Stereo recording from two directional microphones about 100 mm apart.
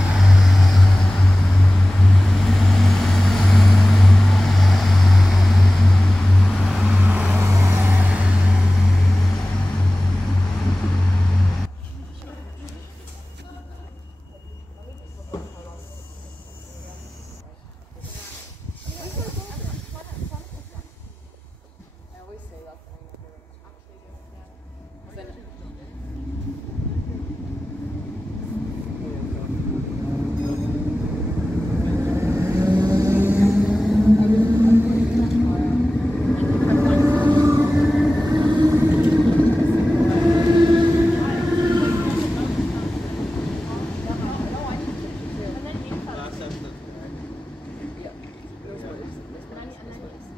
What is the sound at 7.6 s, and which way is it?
Vehicle, 20° right (ahead or behind).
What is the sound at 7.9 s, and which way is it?
Vehicle, 10° right (ahead or behind).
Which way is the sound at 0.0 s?
5° right (ahead or behind).